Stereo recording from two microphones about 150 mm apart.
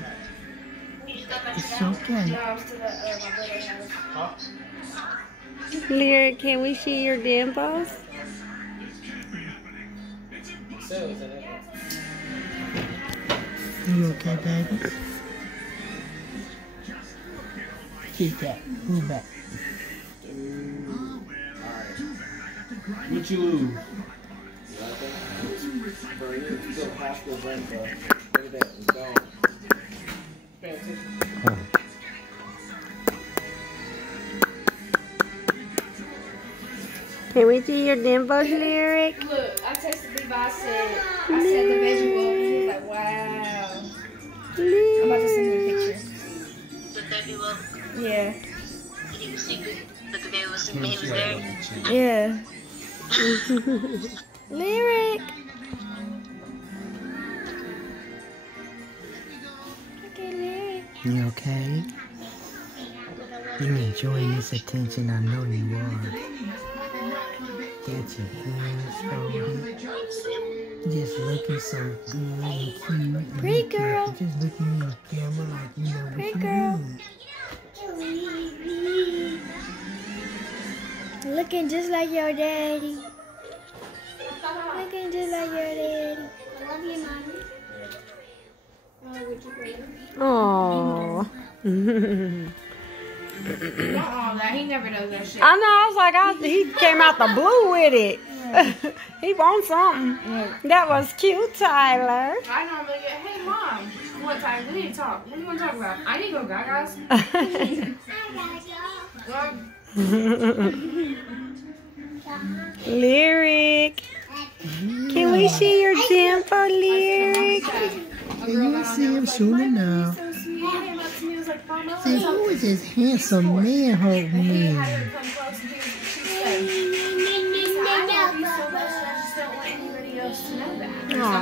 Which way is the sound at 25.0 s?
20° right (ahead or behind).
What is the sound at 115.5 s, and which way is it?
A child's voice, 5° right (ahead or behind).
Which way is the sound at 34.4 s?
15° left (ahead or behind).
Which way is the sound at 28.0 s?
10° left (ahead or behind).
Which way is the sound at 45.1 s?
10° left (ahead or behind).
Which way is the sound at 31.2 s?
15° left (ahead or behind).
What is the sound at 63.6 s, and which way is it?
Speech, 15° right (ahead or behind).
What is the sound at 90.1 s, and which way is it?
Speech, 25° left (ahead or behind).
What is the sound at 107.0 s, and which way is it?
A child's voice, centre (ahead or behind).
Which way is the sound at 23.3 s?
60° right (ahead or behind).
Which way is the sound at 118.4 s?
20° right (ahead or behind).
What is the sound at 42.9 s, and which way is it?
Music, 45° right (ahead or behind).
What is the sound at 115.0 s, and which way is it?
Music, centre (ahead or behind).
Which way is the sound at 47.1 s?
40° right (ahead or behind).